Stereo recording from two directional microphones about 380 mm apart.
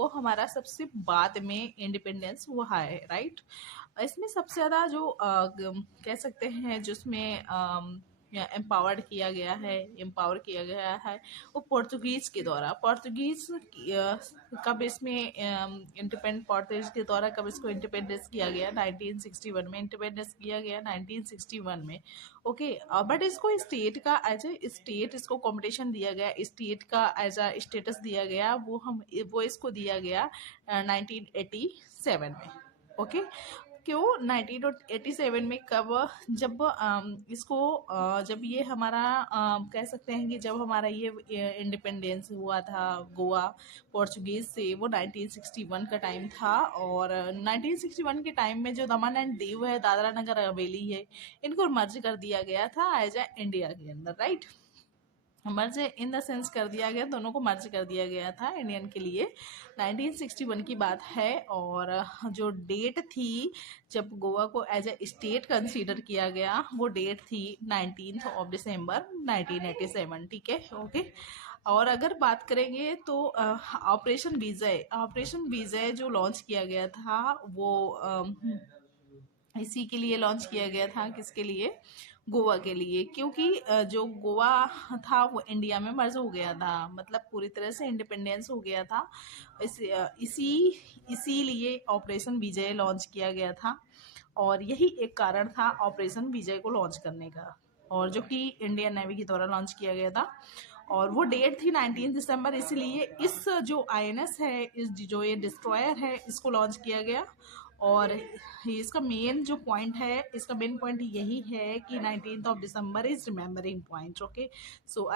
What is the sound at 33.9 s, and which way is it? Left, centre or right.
A woman's voice, left.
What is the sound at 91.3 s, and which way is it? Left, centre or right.
Speech, left.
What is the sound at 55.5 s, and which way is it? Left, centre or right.
A woman's voice, left.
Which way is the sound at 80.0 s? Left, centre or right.
Left.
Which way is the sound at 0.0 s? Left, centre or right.
Left.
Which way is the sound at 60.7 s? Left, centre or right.
Left.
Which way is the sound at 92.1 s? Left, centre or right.
Left.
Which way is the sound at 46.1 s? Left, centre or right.
Left.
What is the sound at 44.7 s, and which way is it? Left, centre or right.
A woman's voice, left.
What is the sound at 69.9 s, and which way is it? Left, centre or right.
A woman's voice, left.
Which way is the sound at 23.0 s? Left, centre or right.
Left.